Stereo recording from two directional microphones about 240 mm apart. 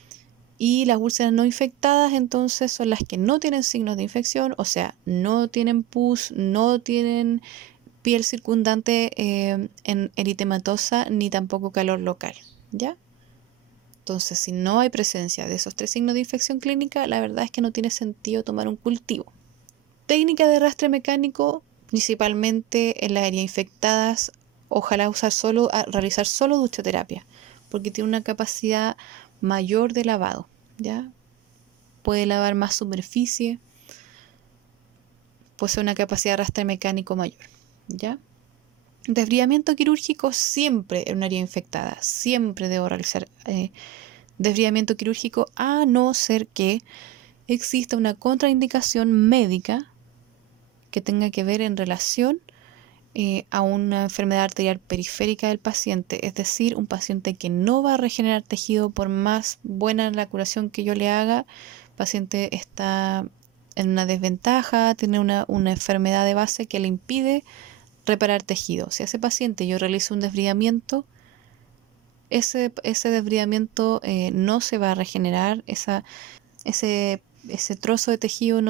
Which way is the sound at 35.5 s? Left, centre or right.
Right.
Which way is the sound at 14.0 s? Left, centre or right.
Right.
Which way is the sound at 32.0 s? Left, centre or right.
Right.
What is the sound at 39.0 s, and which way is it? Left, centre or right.
Speech, right.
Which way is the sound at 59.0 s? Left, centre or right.
Right.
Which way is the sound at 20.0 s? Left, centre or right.
Right.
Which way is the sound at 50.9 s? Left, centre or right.
Right.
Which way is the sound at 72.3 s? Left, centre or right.
Right.